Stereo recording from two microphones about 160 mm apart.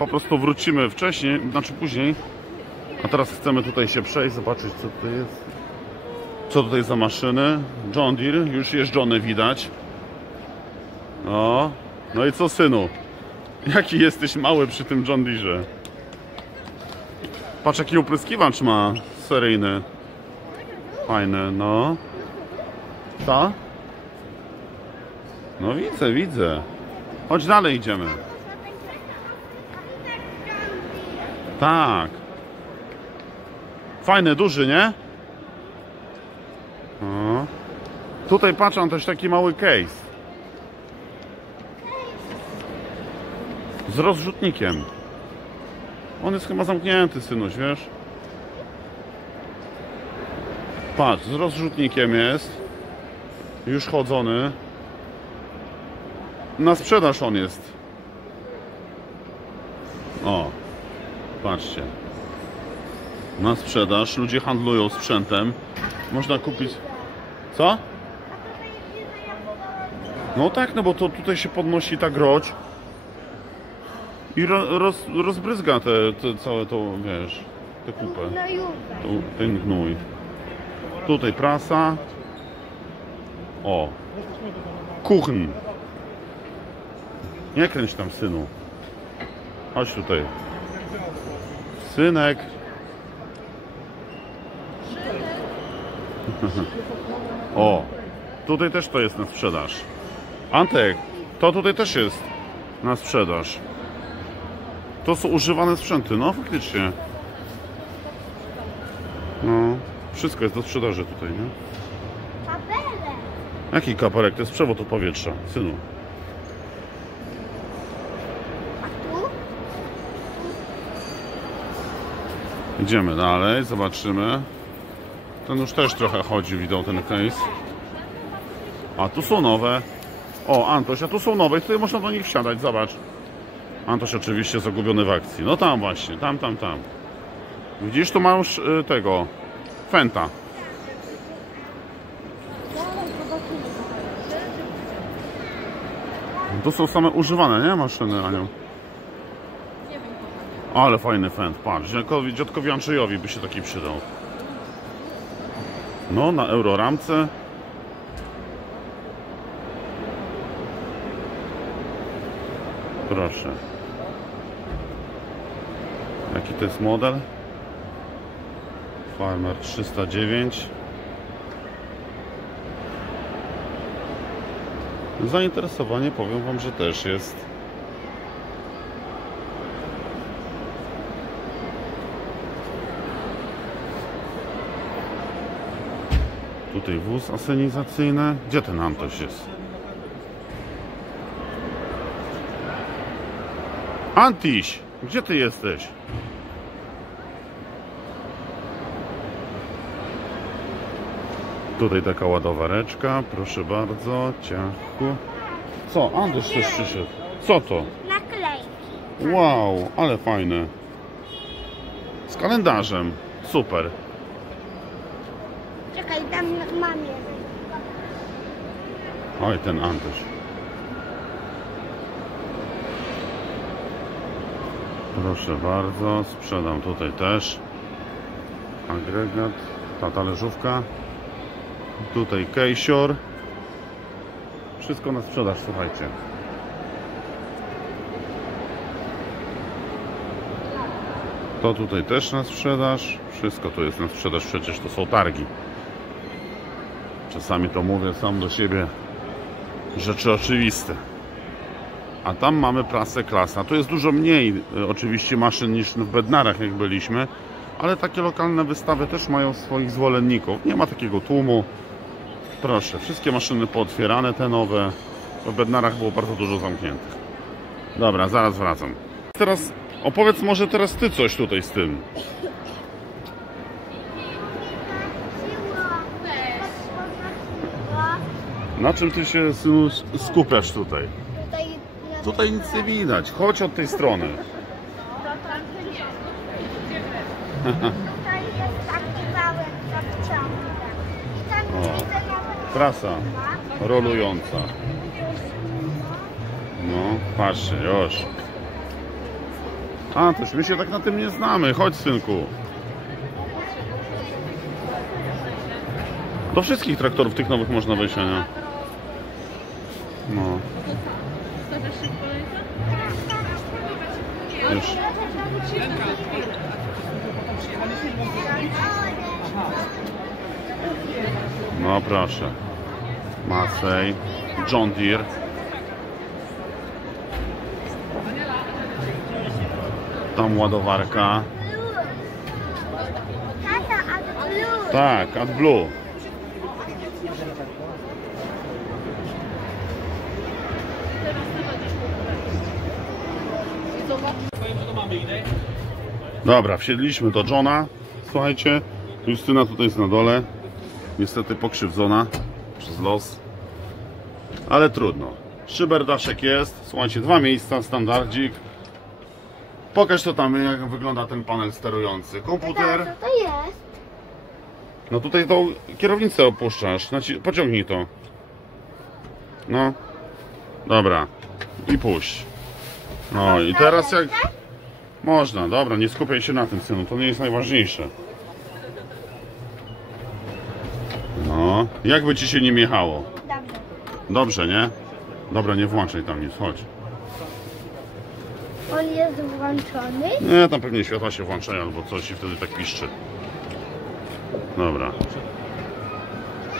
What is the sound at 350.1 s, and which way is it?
Speech, 10° right (ahead or behind).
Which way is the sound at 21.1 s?
10° right (ahead or behind).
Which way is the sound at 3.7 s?
20° right (ahead or behind).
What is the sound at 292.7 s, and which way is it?
Speech, centre (ahead or behind).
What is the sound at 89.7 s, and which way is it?
Speech, 10° right (ahead or behind).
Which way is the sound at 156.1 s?
10° right (ahead or behind).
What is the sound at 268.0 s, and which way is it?
A woman's voice, 10° left (ahead or behind).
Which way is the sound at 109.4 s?
Centre (ahead or behind).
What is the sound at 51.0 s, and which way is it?
Speech, centre (ahead or behind).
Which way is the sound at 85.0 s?
Centre (ahead or behind).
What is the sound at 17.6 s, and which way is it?
A man's voice, centre (ahead or behind).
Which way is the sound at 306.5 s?
10° right (ahead or behind).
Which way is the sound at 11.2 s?
5° right (ahead or behind).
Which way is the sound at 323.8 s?
5° right (ahead or behind).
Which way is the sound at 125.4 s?
Centre (ahead or behind).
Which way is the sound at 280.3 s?
30° right (ahead or behind).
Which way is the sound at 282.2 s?
25° right (ahead or behind).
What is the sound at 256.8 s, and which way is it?
Speech, 5° right (ahead or behind).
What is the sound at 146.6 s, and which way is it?
Speech, 10° right (ahead or behind).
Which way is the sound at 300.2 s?
15° right (ahead or behind).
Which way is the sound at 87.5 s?
15° right (ahead or behind).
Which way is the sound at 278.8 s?
15° right (ahead or behind).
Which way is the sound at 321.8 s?
5° right (ahead or behind).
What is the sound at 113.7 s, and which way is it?
Speech, 5° right (ahead or behind).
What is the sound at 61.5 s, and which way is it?
Speech, 5° right (ahead or behind).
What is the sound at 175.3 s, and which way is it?
Speech, 5° left (ahead or behind).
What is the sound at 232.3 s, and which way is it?
Speech, 5° right (ahead or behind).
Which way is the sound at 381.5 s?
Centre (ahead or behind).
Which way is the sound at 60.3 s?
Centre (ahead or behind).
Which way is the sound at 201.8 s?
10° right (ahead or behind).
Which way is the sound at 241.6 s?
10° right (ahead or behind).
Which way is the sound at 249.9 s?
5° left (ahead or behind).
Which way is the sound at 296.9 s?
Centre (ahead or behind).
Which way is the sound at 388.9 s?
5° right (ahead or behind).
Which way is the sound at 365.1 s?
15° right (ahead or behind).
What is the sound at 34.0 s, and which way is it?
Speech, centre (ahead or behind).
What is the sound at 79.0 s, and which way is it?
Speech, 5° right (ahead or behind).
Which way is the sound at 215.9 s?
25° right (ahead or behind).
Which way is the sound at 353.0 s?
Centre (ahead or behind).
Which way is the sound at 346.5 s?
5° right (ahead or behind).